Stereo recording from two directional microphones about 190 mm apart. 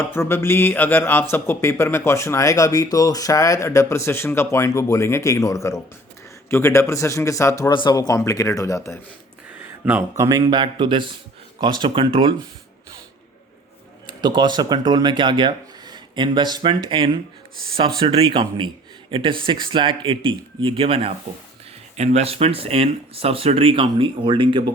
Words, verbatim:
Probably अगर आप सबको पेपर में क्वेश्चन आएगा भी तो शायद डेप्रिसिएशन का पॉइंट वो बोलेंगे कि इग्नोर करो, क्योंकि डेप्रिसिएशन के साथ थोड़ा सा वो कॉम्प्लिकेटेड हो जाता है। Now coming back to this cost of control, तो कॉस्ट ऑफ कंट्रोल में क्या गया, investment in subsidiary company it is six lakh eighty, ये गिवन है आपको। Investments in subsidiary company holding के बुक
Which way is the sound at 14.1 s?
20° right (ahead or behind).